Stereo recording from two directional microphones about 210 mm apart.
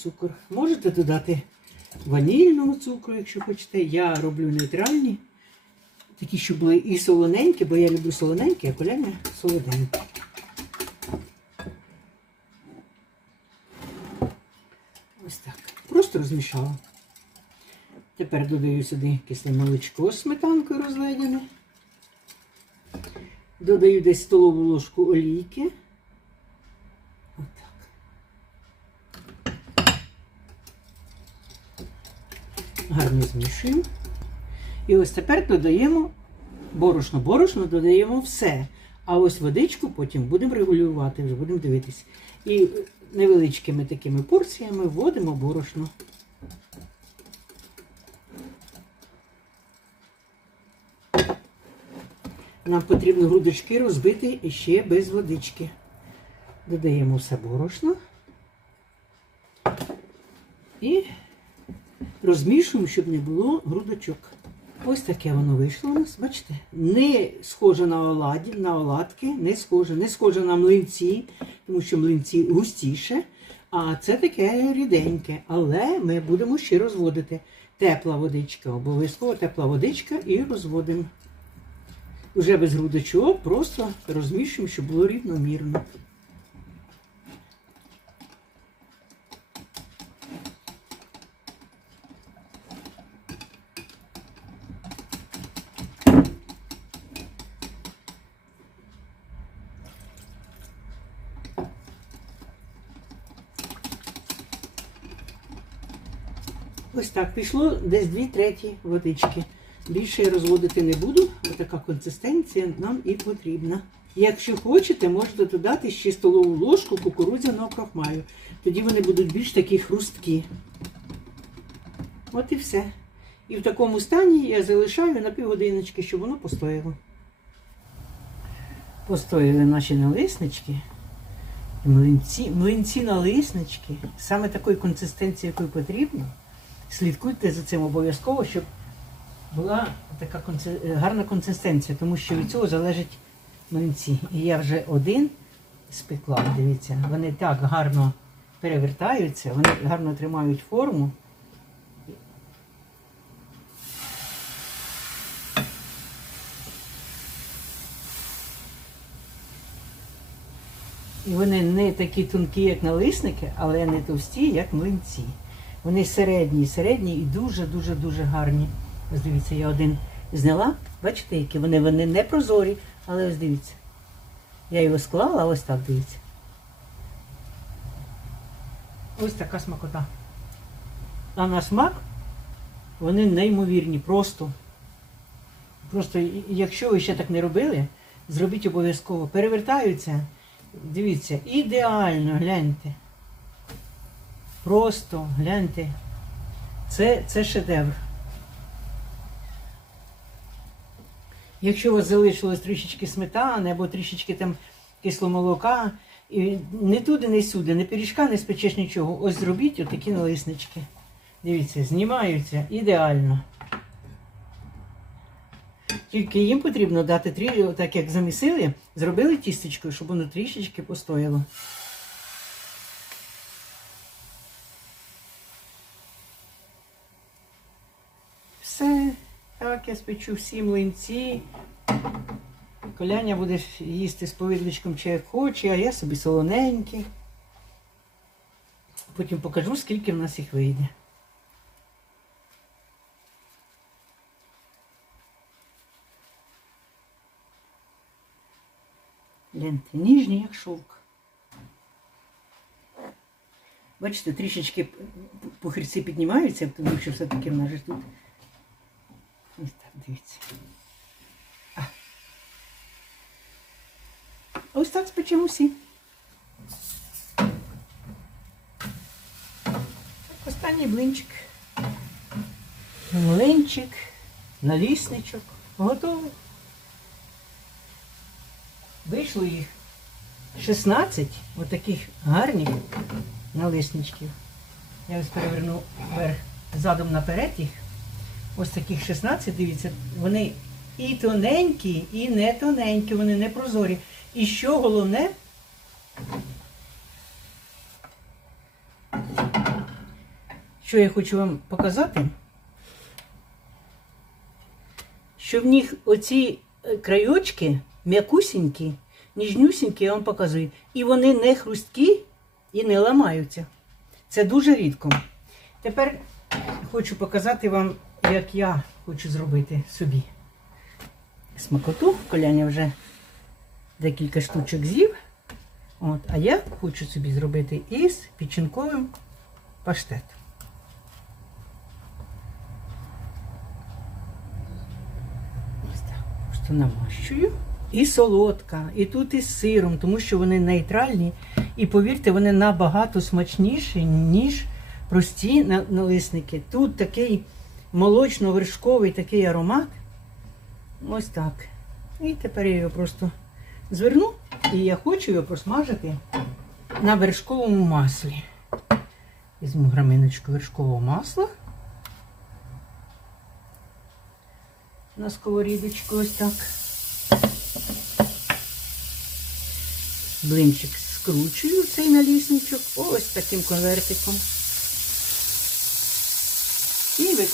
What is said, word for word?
Цукор. Можете додати ванільного цукру, якщо хочете. Я роблю нейтральні. Такі, щоб були і солоненькі, бо я люблю солоненькі, а Коляня солоденькі. Ось так. Просто розмішала. Тепер додаю сюди кисле молочко з сметанкою розледяне. Додаю десь столову ложку олійки. Отак. Гарно змішуємо. І ось тепер додаємо борошно. Борошно додаємо все. А ось водичку потім будемо регулювати, вже будемо дивитись. І невеличкими такими порціями вводимо борошно. Нам потрібно грудочки розбити ще без водички. Додаємо все борошно і розмішуємо, щоб не було грудочок. Ось таке воно вийшло у нас, бачите? Не схоже на оладі, на оладки, не схоже, не схоже на млинці, тому що млинці густіше, а це таке ріденьке. Але ми будемо ще розводити. Тепла водичка, обов'язково тепла водичка і розводимо. Уже без грудочок, просто розмішуємо, щоб було рівномірно. Ось так, пішло десь дві треті водички. Більше я розводити не буду, ось така консистенція нам і потрібна. Якщо хочете, можете додати ще столову ложку кукурудзяного крохмалю. Тоді вони будуть більш такі хрусткі. От і все. І в такому стані я залишаю на півгодиночки, щоб воно постояло. Постояли наші налиснички. Млинці, млинці-налиснички. Саме такої консистенції, якої потрібно. Слідкуйте за цим обов'язково, щоб була така гарна консистенція, тому що від цього залежать млинці. І я вже один спекла, дивіться, вони так гарно перевертаються, вони гарно тримають форму. І вони не такі тонкі, як налисники, але не товсті, як млинці. Вони середні, середні і дуже-дуже-дуже гарні. Ось дивіться, я один зняла. Бачите, які вони, вони не прозорі, але ось дивіться. Я його склала, ось так, дивіться. Ось така смакота. А на смак вони неймовірні, просто. Просто, якщо ви ще так не робили, зробіть обов'язково. Перевертаються. Дивіться, ідеально, гляньте. Просто, гляньте. Це, це шедевр. Якщо у вас залишилось трішечки сметани або трішечки там кисломолока, і не туди, не сюди, не пиріжка, не спечеш нічого. Ось зробіть отакі налиснички. Дивіться, знімаються ідеально. Тільки їм потрібно дати, трі, так як замісили, зробили тістечко, щоб воно трішечки постояло. Все. Так, я спечу всі млинці. Коляня буде їсти з повидличком чи як хоче, а я собі солоненький. Потім покажу, скільки в нас їх вийде. Ленти ніжні, як шовк. Бачите, трішечки пухирці піднімаються, тому що все-таки в нас же тут. Ось так, дивіться. А. Ось так спечемо всі. Останній блинчик. Млинчик, налісничок. Готовий. Вийшло їх шістнадцять отаких гарних налисничків. Я ось переверну вверх задом наперед їх. Ось таких шістнадцять, дивіться, вони і тоненькі, і не тоненькі, вони не прозорі. І що головне, що я хочу вам показати, що в них оці крайочки м'якусінькі, ніжнюсінькі, я вам показую, і вони не хрусткі і не ламаються. Це дуже рідко. Тепер хочу показати вам, як я хочу зробити собі смакоту. Коляня вже декілька штучок з'їв. От, а я хочу собі зробити із печінковим паштетом. Ось так. Просто намащую. І солодка, і тут із сиром, тому що вони нейтральні. І повірте, вони набагато смачніші, ніж прості налисники. Тут такий молочно-вершковий такий аромат. Ось так. І тепер я його просто зверну. І я хочу його просмажити на вершковому маслі. Візьму граминочку вершкового масла. На сковорідочку ось так. Блинчик скручую, цей налісничок, ось таким конвертиком. І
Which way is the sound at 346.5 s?
15° left (ahead or behind).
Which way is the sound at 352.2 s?
10° left (ahead or behind).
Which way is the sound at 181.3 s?
10° right (ahead or behind).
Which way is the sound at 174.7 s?
10° right (ahead or behind).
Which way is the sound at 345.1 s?
5° right (ahead or behind).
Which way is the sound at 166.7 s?
15° right (ahead or behind).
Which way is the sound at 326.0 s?
5° left (ahead or behind).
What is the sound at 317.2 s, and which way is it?
Speech, 5° left (ahead or behind).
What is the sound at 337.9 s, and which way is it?
Speech, 5° left (ahead or behind).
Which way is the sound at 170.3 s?
10° right (ahead or behind).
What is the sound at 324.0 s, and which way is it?
Speech, 10° left (ahead or behind).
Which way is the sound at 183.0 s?
10° right (ahead or behind).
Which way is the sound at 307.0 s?
Centre (ahead or behind).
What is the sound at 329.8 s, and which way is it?
Speech, 5° right (ahead or behind).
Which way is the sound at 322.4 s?
10° left (ahead or behind).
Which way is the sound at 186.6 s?
5° right (ahead or behind).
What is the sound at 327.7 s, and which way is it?
Speech, 5° right (ahead or behind).